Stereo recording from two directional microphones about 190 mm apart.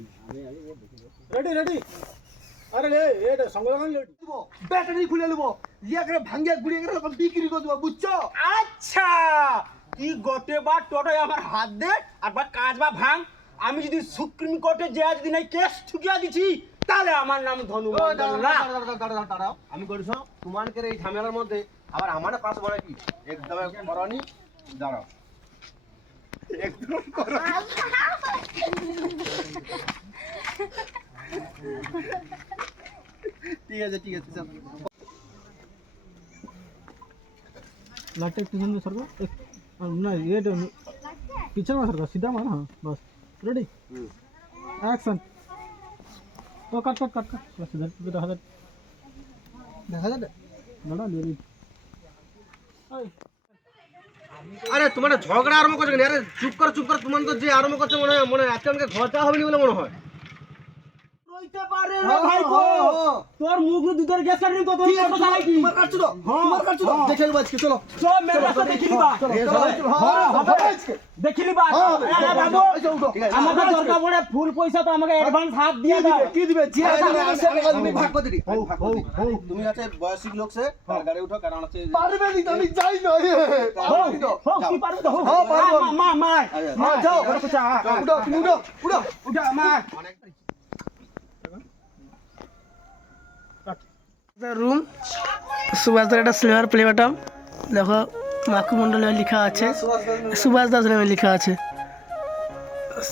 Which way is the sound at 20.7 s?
10° right (ahead or behind).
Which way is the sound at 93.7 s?
15° left (ahead or behind).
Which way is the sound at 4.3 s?
15° right (ahead or behind).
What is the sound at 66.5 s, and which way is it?
Speech, 25° right (ahead or behind).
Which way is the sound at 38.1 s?
30° right (ahead or behind).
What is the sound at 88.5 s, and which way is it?
Speech, 5° right (ahead or behind).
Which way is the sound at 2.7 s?
60° right (ahead or behind).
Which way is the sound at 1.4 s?
60° right (ahead or behind).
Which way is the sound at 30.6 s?
15° right (ahead or behind).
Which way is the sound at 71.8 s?
20° right (ahead or behind).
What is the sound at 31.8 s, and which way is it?
Speech, 15° right (ahead or behind).